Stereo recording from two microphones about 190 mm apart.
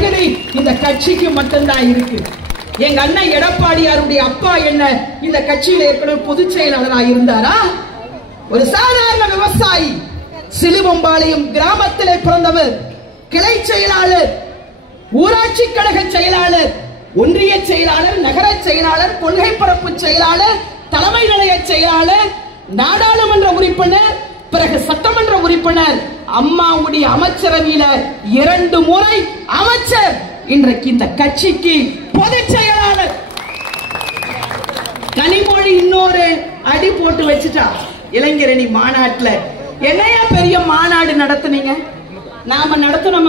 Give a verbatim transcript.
இந்த கட்சிக்கு மட்டும்தான் இருக்கு. எங்க அண்ணன் எடப்பாடியாருடைய அப்பா என்ன இந்த கட்சியில ஏற்கனவே பொதுச் செயலாளராக இருந்தாரா? ஒரு சாதாரண விவசாயி, சிலுவம்பாளையம் கிராமத்திலே பிறந்தவர், கிளை செயலாளர், ஊராட்சி கழக செயலாளர், ஒன்றிய செயலாளர், நகர செயலாளர், கொள்கை பரப்பு செயலாளர், தலைமை நிலைய செயலாளர், நாடாளுமன்ற உறுப்பினர், பிறகு சட்டமன்ற உறுப்பினர், அம்மாவுடைய அமைச்சரவையில இரண்டு முறை அமைச்சர், இன்றைக்கு இந்த கட்சிக்கு பொதுச் செயலாளர். கனிமொழி இன்னொரு அடி போட்டு வச்சுட்டா இளைஞரணி மாநாட்டுல. என்னையா பெரிய மாநாடு நடத்துனீங்க? நாம நடத்தினோம்.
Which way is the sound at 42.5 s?
30° right (ahead or behind).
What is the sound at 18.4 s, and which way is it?
A woman's voice, 15° right (ahead or behind).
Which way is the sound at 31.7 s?
45° left (ahead or behind).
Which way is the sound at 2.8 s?
30° right (ahead or behind).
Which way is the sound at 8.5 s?
20° right (ahead or behind).